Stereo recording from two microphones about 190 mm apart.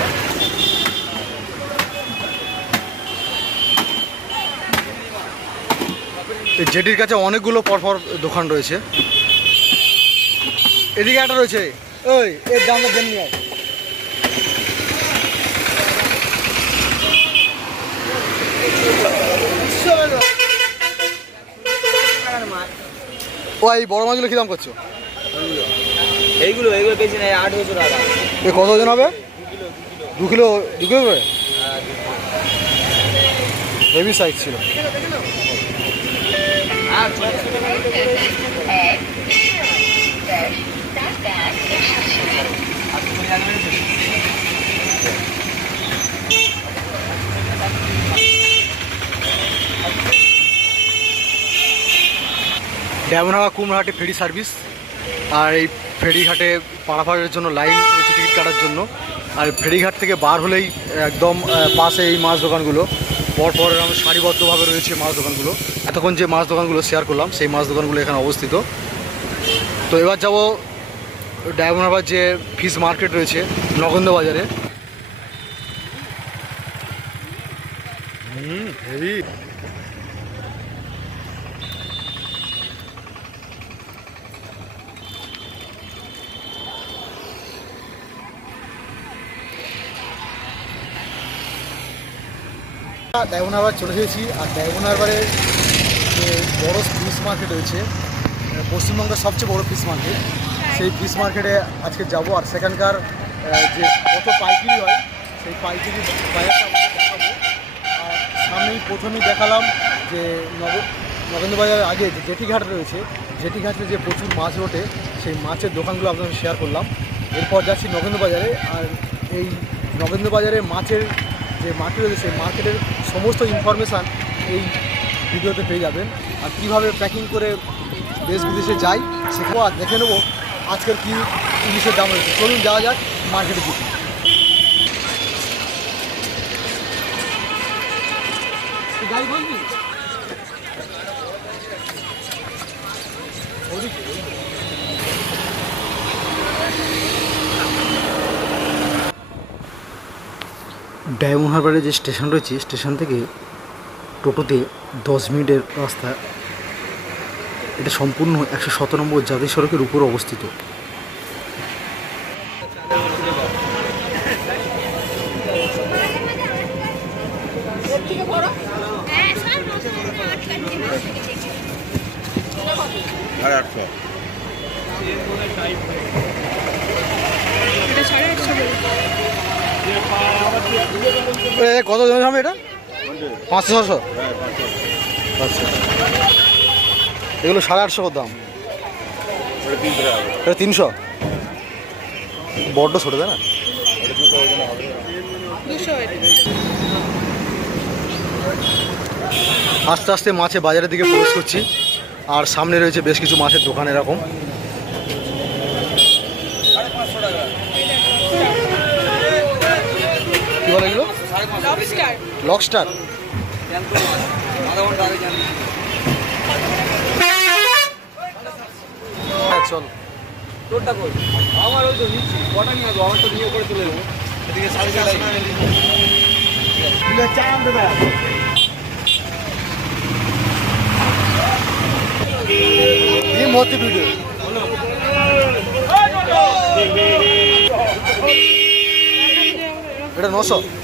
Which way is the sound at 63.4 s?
10° right (ahead or behind).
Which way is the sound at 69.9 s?
Centre (ahead or behind).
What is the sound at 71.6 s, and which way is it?
Speech, 5° right (ahead or behind).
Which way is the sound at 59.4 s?
Centre (ahead or behind).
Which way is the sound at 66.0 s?
5° right (ahead or behind).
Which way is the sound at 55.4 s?
5° right (ahead or behind).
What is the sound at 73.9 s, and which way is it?
Speech, 30° right (ahead or behind).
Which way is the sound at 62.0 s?
15° left (ahead or behind).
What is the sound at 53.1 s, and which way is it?
Speech, 10° right (ahead or behind).